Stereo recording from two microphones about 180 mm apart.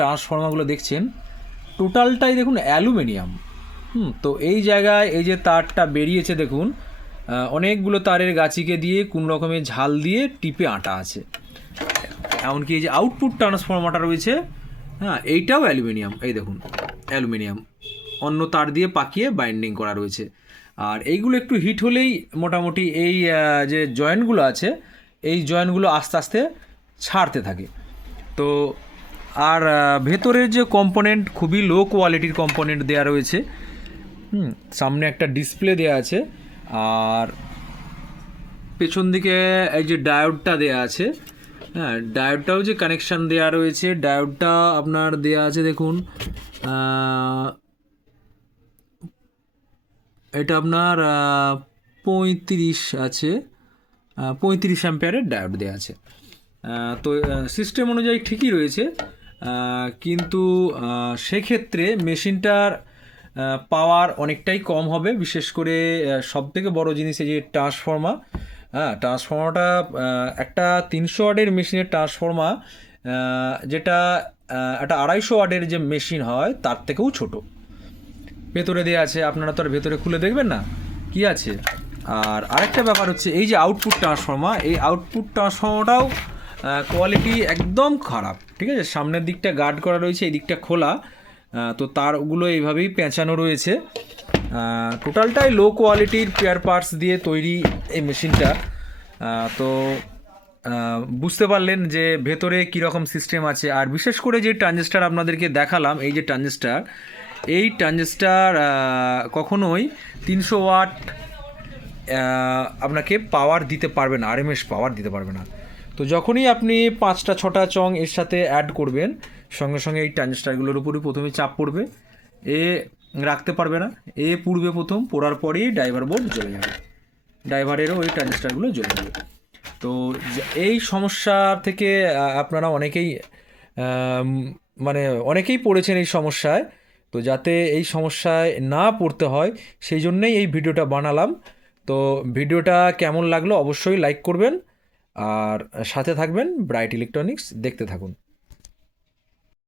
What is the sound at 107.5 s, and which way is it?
Speech, 5° left (ahead or behind).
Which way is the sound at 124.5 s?
10° right (ahead or behind).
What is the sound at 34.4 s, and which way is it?
Speech, 20° right (ahead or behind).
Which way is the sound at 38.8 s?
Centre (ahead or behind).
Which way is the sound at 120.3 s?
20° right (ahead or behind).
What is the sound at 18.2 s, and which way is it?
Speech, centre (ahead or behind).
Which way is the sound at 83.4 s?
Centre (ahead or behind).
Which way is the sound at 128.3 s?
15° right (ahead or behind).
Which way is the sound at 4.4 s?
10° left (ahead or behind).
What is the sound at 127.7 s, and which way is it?
Speech, 5° right (ahead or behind).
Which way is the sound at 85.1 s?
15° right (ahead or behind).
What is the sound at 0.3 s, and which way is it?
Speech, 10° left (ahead or behind).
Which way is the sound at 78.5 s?
Centre (ahead or behind).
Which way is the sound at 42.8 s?
Centre (ahead or behind).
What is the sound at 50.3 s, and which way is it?
Speech, 20° right (ahead or behind).